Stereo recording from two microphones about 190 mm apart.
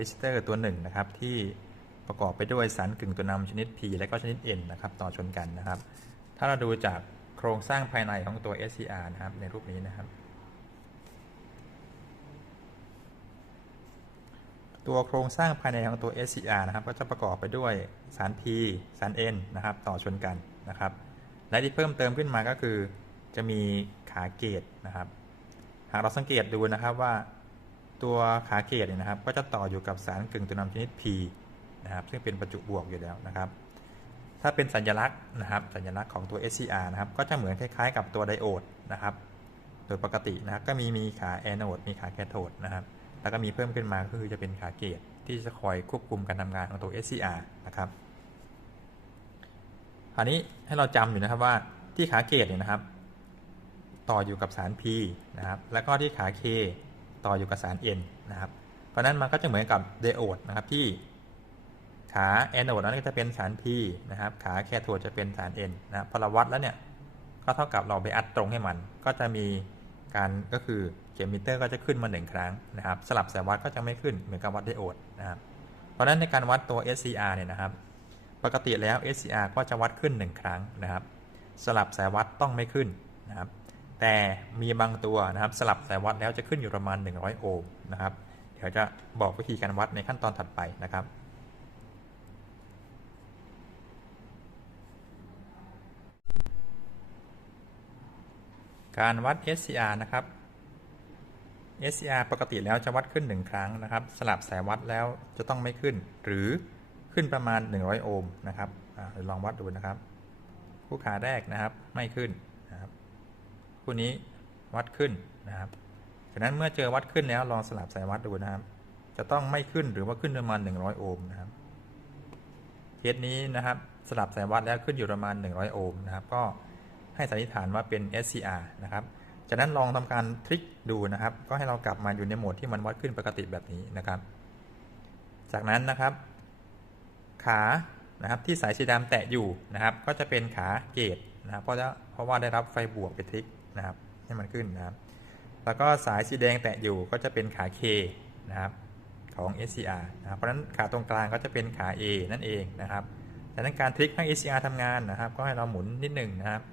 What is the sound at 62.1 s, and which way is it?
Speech, 15° right (ahead or behind).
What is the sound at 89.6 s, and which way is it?
Speech, 15° right (ahead or behind).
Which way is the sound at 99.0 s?
5° right (ahead or behind).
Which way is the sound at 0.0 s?
15° right (ahead or behind).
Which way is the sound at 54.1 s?
20° right (ahead or behind).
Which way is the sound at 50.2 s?
20° right (ahead or behind).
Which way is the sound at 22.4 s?
15° right (ahead or behind).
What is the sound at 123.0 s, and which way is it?
A man's voice, 10° right (ahead or behind).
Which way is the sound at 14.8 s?
20° right (ahead or behind).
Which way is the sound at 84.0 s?
15° right (ahead or behind).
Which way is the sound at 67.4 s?
15° right (ahead or behind).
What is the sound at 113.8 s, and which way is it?
A man's voice, 10° right (ahead or behind).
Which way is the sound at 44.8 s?
10° right (ahead or behind).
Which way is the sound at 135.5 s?
15° right (ahead or behind).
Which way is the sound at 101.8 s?
15° right (ahead or behind).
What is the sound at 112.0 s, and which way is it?
A man's voice, 10° right (ahead or behind).